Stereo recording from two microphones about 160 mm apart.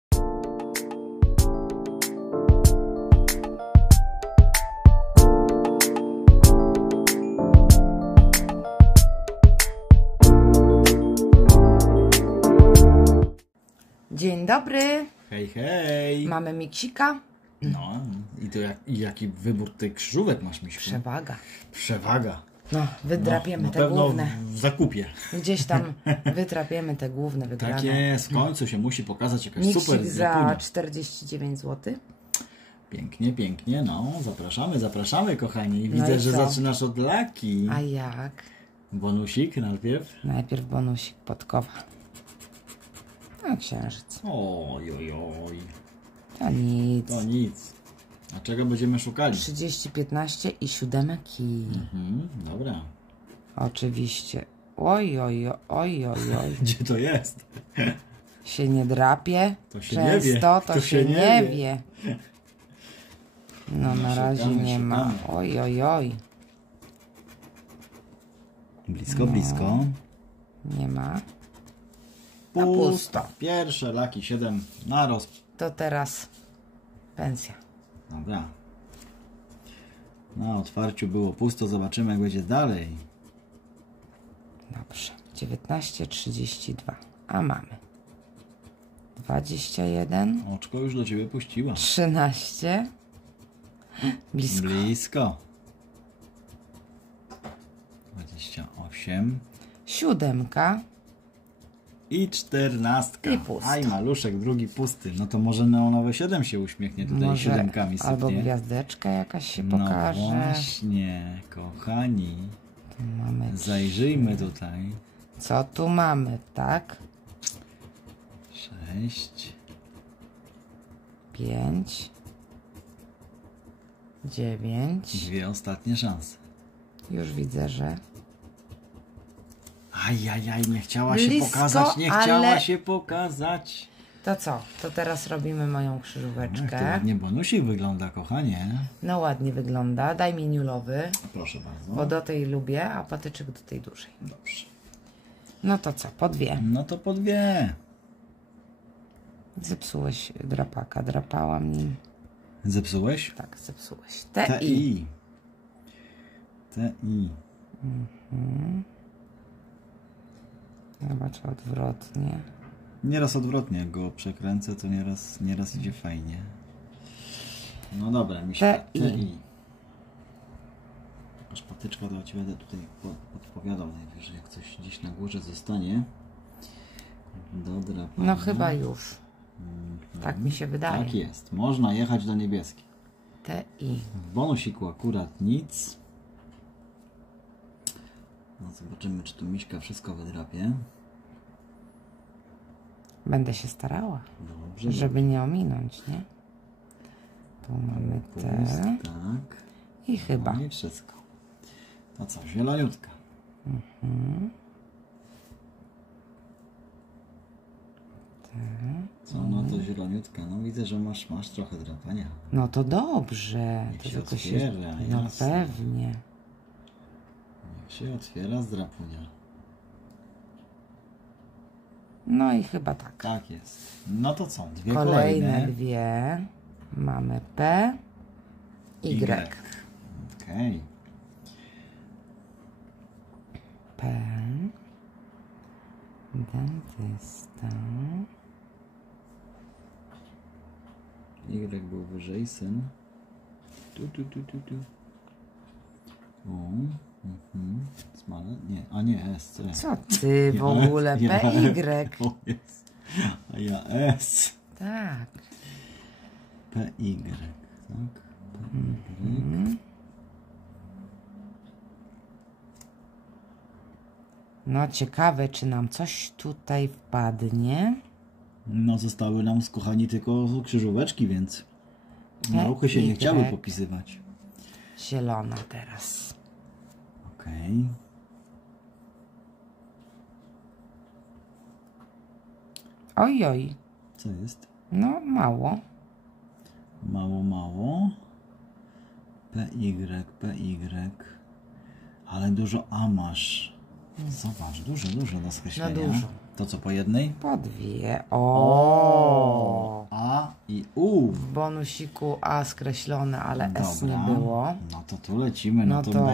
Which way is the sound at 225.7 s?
35° right (ahead or behind).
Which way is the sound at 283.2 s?
45° right (ahead or behind).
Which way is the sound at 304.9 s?
45° left (ahead or behind).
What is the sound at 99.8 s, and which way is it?
Speech, 45° right (ahead or behind).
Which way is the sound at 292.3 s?
50° left (ahead or behind).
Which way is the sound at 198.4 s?
40° right (ahead or behind).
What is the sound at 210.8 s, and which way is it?
A man's voice, 40° left (ahead or behind).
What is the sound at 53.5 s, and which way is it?
Speech, 45° right (ahead or behind).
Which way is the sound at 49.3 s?
20° right (ahead or behind).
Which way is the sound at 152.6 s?
80° left.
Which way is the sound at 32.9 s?
60° left (ahead or behind).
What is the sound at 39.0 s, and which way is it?
Speech, 60° left (ahead or behind).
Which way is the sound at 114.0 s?
90° left.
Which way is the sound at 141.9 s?
10° right (ahead or behind).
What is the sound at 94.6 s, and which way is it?
Speech, 90° left.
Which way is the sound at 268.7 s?
45° left (ahead or behind).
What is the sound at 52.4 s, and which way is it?
Speech, 60° left (ahead or behind).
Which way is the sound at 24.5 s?
65° left (ahead or behind).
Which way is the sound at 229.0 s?
20° right (ahead or behind).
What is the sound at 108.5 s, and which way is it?
Speech, 40° right (ahead or behind).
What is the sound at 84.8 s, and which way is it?
Speech, 40° right (ahead or behind).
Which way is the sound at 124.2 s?
5° right (ahead or behind).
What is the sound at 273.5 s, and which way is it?
Speech, 50° left (ahead or behind).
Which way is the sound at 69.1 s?
90° left.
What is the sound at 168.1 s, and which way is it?
Speech, 35° left (ahead or behind).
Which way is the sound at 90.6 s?
90° left.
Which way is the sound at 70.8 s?
35° right (ahead or behind).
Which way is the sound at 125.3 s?
90° left.